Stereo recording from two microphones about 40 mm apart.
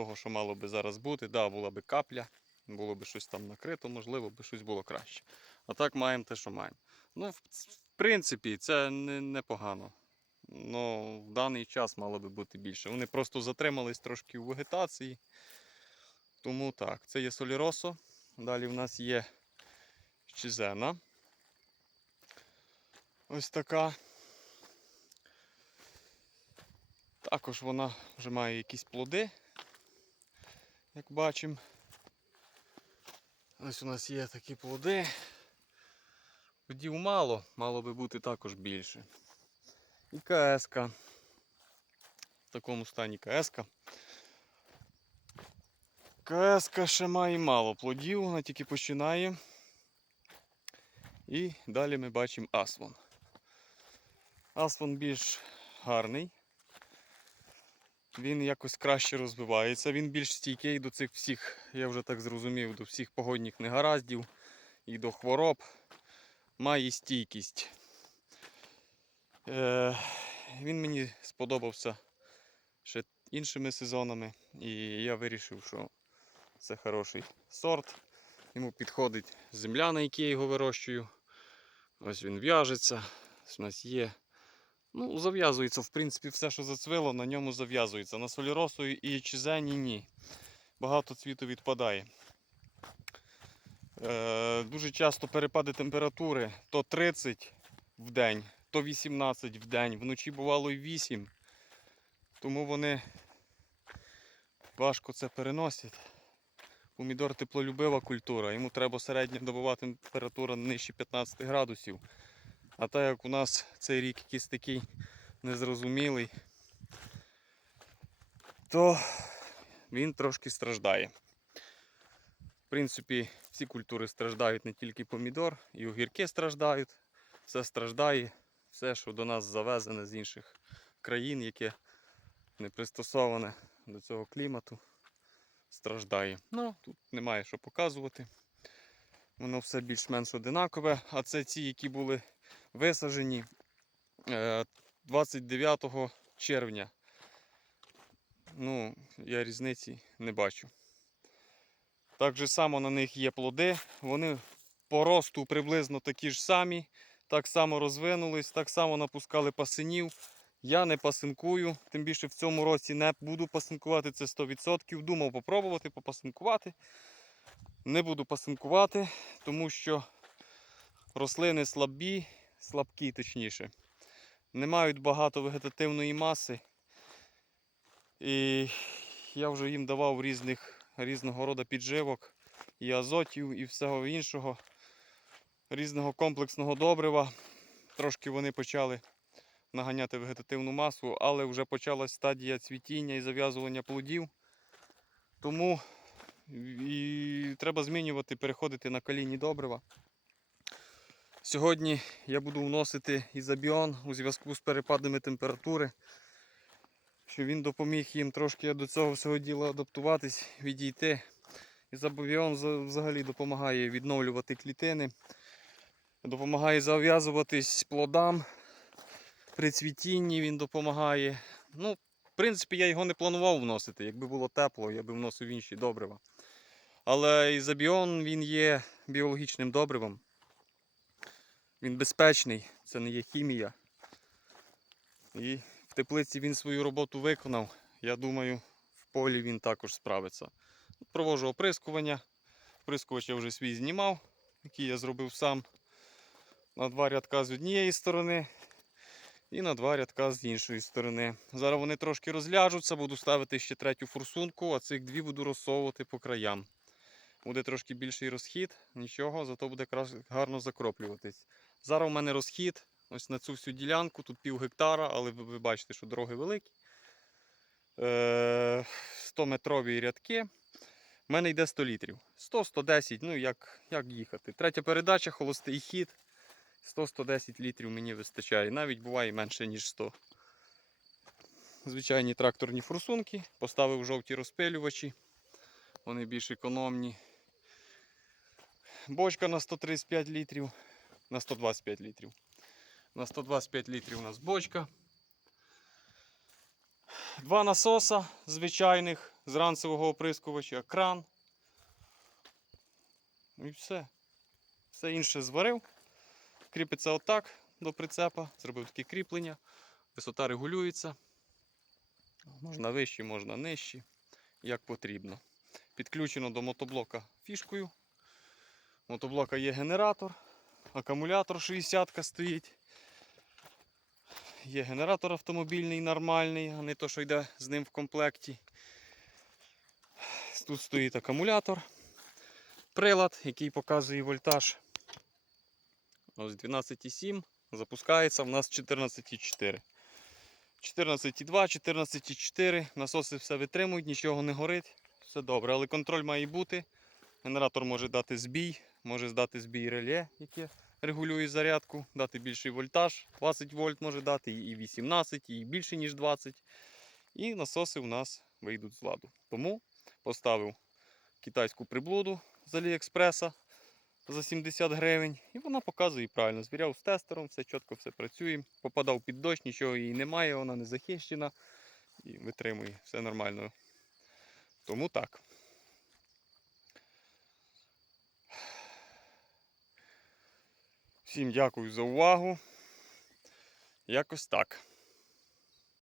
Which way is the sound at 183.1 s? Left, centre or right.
Left.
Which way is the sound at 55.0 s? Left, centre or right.
Left.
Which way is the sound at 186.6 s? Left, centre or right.
Left.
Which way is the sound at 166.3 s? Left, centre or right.
Left.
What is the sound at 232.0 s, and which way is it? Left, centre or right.
Speech, left.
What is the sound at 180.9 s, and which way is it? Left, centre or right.
Speech, left.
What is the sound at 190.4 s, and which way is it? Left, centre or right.
Speech, left.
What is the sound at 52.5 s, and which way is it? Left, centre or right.
Speech, left.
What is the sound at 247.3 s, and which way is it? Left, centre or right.
Speech, centre.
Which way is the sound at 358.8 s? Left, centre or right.
Left.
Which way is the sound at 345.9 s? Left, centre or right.
Centre.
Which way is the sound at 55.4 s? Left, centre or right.
Centre.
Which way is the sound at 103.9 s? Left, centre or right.
Left.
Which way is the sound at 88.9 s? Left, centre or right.
Centre.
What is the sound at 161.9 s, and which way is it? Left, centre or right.
Speech, left.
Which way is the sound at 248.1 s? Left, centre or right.
Left.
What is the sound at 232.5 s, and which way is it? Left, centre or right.
Speech, left.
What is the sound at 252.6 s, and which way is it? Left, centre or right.
Speech, left.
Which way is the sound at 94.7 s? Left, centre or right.
Left.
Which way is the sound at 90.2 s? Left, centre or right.
Centre.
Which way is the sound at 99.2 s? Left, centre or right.
Centre.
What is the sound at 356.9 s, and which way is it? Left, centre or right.
Speech, centre.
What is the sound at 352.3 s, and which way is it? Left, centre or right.
Speech, centre.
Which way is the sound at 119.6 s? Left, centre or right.
Left.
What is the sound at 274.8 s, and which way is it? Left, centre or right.
Speech, left.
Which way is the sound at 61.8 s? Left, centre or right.
Left.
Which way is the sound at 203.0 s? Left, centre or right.
Centre.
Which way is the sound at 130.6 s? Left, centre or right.
Centre.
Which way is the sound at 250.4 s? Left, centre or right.
Left.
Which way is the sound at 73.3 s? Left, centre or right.
Left.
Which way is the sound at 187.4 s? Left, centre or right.
Left.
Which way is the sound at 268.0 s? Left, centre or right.
Left.